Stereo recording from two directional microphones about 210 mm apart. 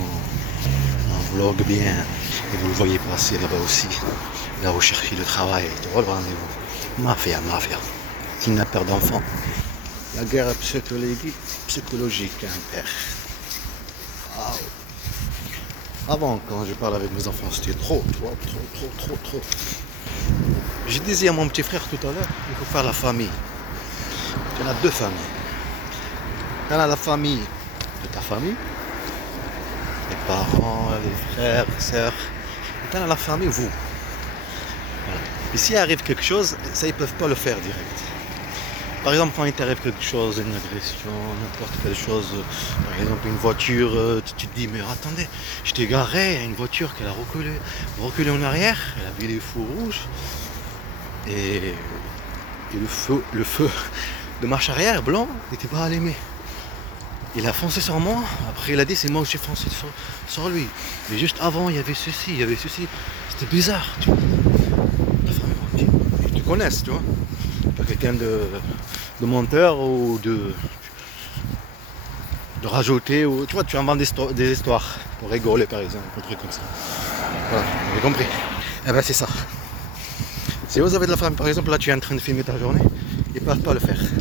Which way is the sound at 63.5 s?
Centre (ahead or behind).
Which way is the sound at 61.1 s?
5° right (ahead or behind).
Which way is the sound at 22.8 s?
Centre (ahead or behind).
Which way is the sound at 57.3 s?
5° right (ahead or behind).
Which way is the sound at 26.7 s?
Centre (ahead or behind).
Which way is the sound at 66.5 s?
Centre (ahead or behind).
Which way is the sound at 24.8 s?
Centre (ahead or behind).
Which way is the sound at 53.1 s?
25° left (ahead or behind).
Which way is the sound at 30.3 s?
Centre (ahead or behind).